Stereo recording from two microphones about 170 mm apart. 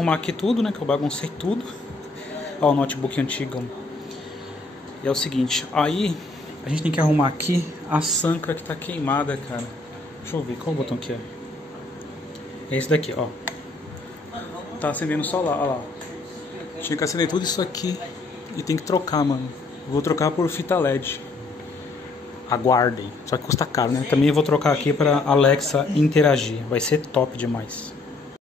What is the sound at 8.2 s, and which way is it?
Speech, 10° left (ahead or behind).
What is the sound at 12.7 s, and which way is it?
Speech, 5° left (ahead or behind).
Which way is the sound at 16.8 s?
15° left (ahead or behind).